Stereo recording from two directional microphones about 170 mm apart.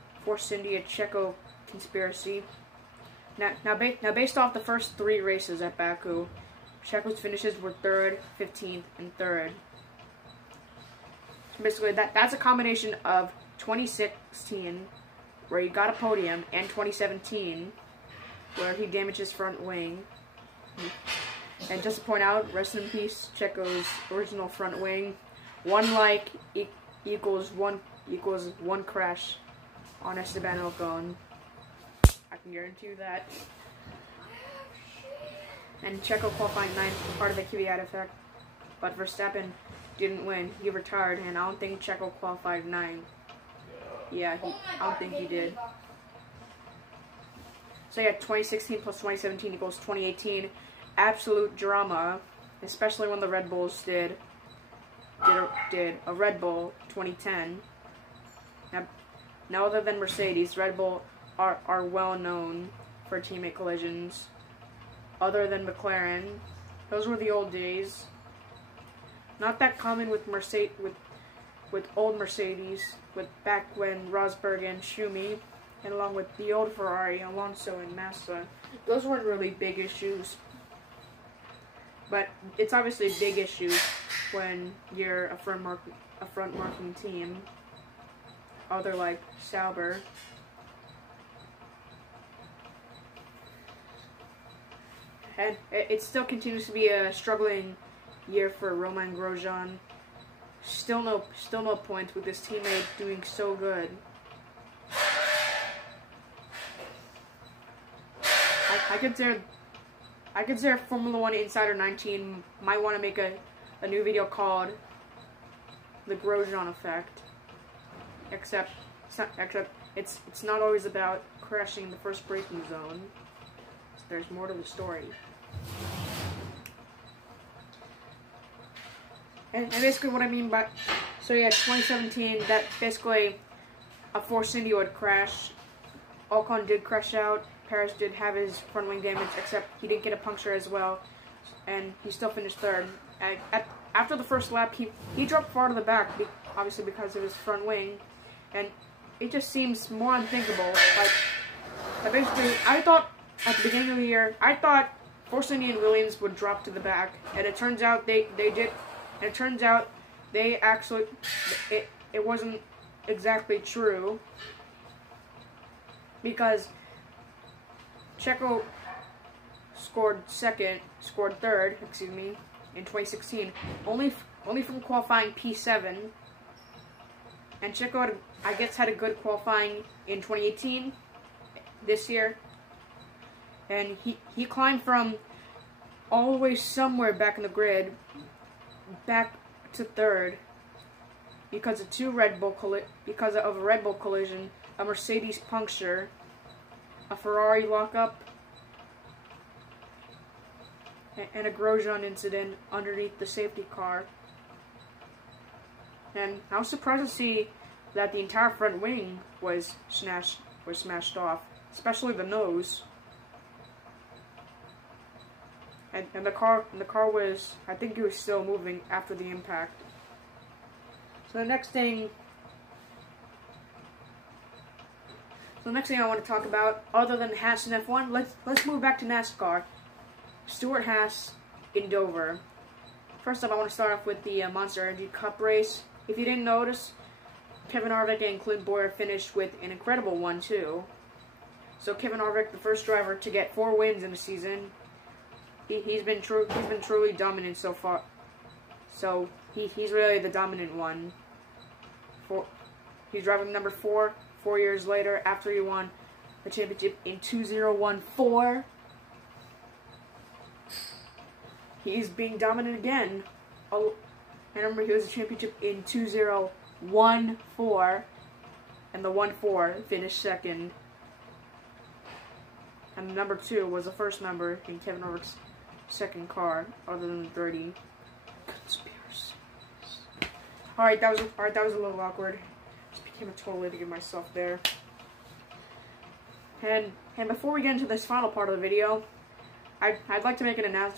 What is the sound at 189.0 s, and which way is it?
Speech, 20° right (ahead or behind).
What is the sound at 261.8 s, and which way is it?
Speech, 15° right (ahead or behind).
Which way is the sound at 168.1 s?
15° right (ahead or behind).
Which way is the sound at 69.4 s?
15° right (ahead or behind).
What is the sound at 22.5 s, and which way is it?
Speech, 15° right (ahead or behind).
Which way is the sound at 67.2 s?
15° right (ahead or behind).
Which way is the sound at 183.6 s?
15° right (ahead or behind).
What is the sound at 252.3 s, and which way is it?
Speech, 20° right (ahead or behind).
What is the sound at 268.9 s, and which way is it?
Speech, 15° right (ahead or behind).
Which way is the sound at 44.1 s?
15° right (ahead or behind).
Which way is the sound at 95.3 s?
15° right (ahead or behind).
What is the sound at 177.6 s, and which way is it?
Speech, 15° right (ahead or behind).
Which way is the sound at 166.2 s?
15° right (ahead or behind).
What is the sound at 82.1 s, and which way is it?
Speech, 20° right (ahead or behind).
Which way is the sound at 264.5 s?
15° right (ahead or behind).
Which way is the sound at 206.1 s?
20° right (ahead or behind).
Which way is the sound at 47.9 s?
15° right (ahead or behind).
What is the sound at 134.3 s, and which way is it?
Speech, 15° right (ahead or behind).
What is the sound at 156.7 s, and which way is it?
Speech, 15° right (ahead or behind).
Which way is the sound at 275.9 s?
20° right (ahead or behind).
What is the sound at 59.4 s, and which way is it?
Speech, 15° right (ahead or behind).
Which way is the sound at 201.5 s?
15° right (ahead or behind).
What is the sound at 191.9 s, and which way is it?
Speech, 15° right (ahead or behind).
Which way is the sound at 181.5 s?
15° right (ahead or behind).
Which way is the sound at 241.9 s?
15° right (ahead or behind).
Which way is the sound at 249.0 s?
15° right (ahead or behind).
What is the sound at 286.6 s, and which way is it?
Speech, 15° right (ahead or behind).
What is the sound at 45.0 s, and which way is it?
Speech, 15° right (ahead or behind).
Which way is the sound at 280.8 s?
15° right (ahead or behind).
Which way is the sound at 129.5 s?
15° right (ahead or behind).